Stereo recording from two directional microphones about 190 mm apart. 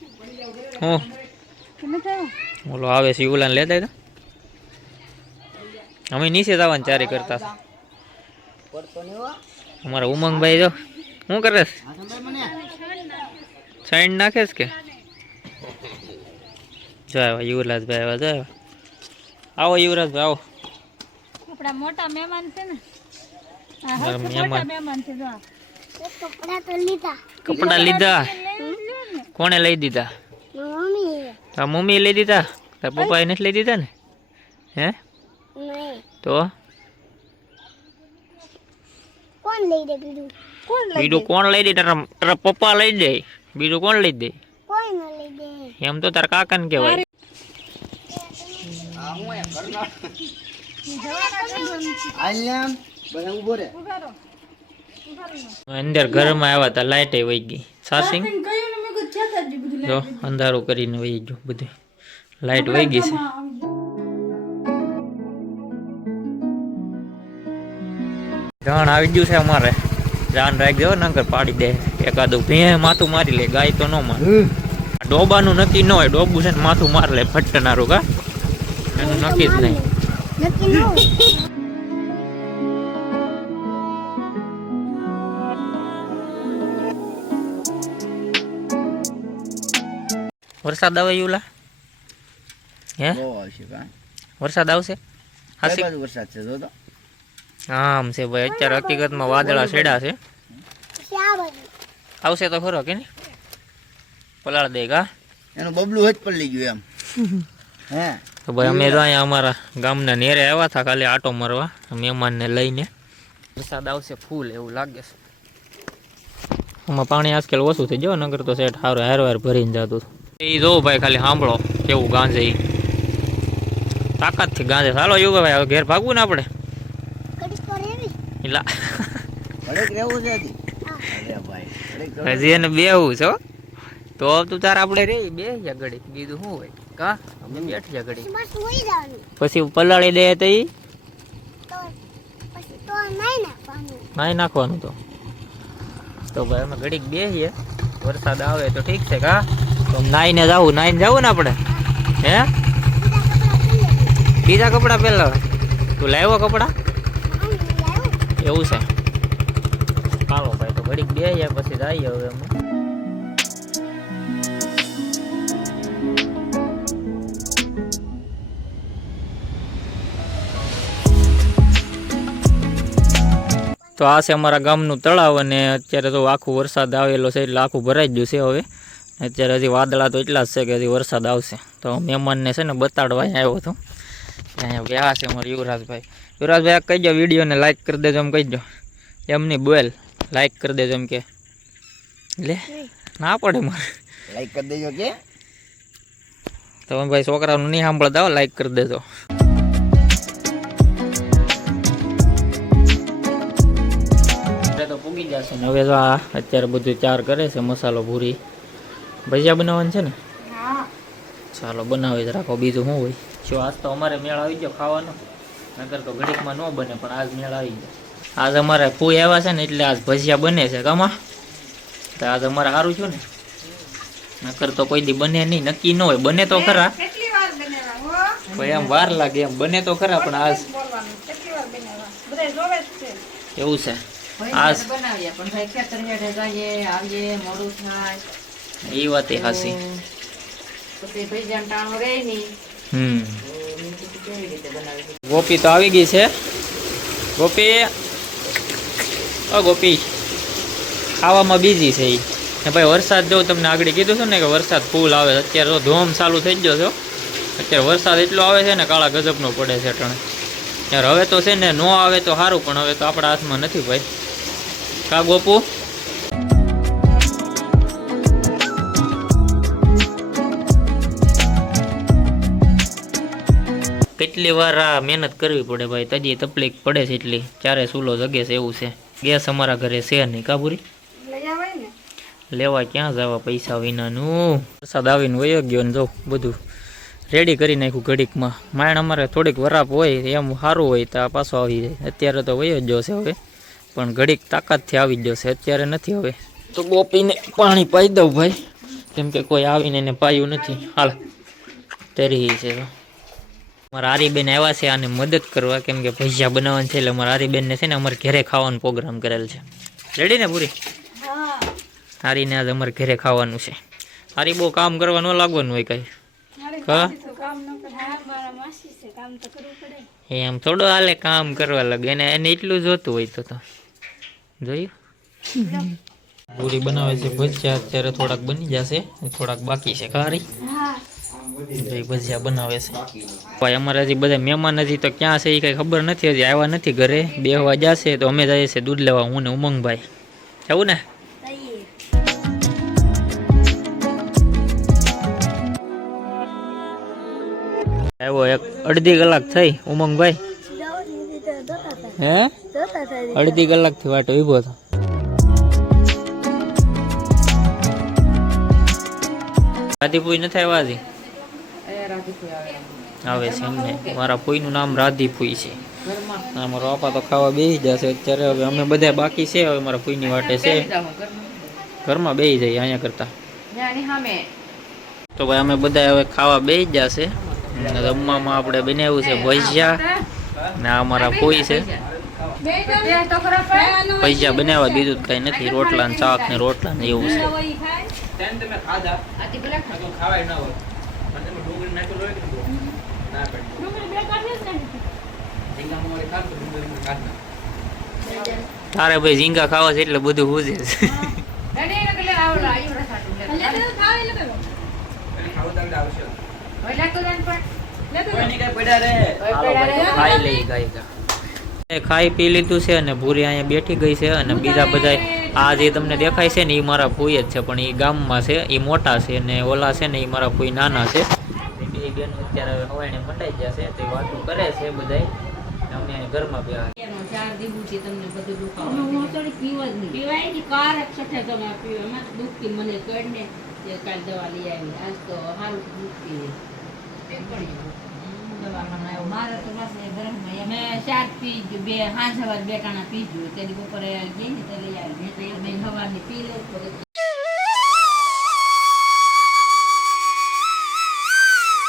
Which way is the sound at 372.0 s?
5° right (ahead or behind).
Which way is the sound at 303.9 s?
Centre (ahead or behind).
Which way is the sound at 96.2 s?
65° right (ahead or behind).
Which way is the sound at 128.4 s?
Centre (ahead or behind).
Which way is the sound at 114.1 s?
5° right (ahead or behind).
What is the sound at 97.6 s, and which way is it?
Speech, centre (ahead or behind).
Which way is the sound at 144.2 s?
5° left (ahead or behind).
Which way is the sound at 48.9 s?
10° left (ahead or behind).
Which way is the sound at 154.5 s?
10° left (ahead or behind).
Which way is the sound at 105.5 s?
75° right (ahead or behind).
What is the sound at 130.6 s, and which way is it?
Vehicle, 5° right (ahead or behind).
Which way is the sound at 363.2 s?
Centre (ahead or behind).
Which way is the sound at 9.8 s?
Centre (ahead or behind).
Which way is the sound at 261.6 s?
Centre (ahead or behind).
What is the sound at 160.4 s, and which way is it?
Vehicle, 25° right (ahead or behind).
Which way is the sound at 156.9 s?
55° left (ahead or behind).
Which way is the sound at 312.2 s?
5° right (ahead or behind).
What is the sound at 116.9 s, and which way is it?
Speech, 5° left (ahead or behind).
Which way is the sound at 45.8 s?
5° right (ahead or behind).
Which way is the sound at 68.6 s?
10° right (ahead or behind).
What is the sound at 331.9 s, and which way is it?
Speech, 10° right (ahead or behind).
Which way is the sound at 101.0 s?
25° right (ahead or behind).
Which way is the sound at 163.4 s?
Centre (ahead or behind).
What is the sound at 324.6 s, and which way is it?
Speech, 10° right (ahead or behind).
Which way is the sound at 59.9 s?
Centre (ahead or behind).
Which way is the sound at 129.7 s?
10° right (ahead or behind).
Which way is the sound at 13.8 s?
5° right (ahead or behind).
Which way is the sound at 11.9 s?
30° right (ahead or behind).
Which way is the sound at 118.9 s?
Centre (ahead or behind).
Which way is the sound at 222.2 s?
Centre (ahead or behind).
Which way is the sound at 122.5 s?
45° left (ahead or behind).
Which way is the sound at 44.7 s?
15° right (ahead or behind).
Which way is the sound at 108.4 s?
20° right (ahead or behind).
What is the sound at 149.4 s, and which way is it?
Vehicle, 30° right (ahead or behind).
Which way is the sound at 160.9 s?
10° right (ahead or behind).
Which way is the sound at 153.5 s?
30° left (ahead or behind).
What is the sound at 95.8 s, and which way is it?
Speech, 80° right.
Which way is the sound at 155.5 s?
50° left (ahead or behind).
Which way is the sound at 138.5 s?
25° right (ahead or behind).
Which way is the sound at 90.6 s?
Centre (ahead or behind).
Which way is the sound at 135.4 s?
10° right (ahead or behind).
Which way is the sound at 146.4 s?
15° right (ahead or behind).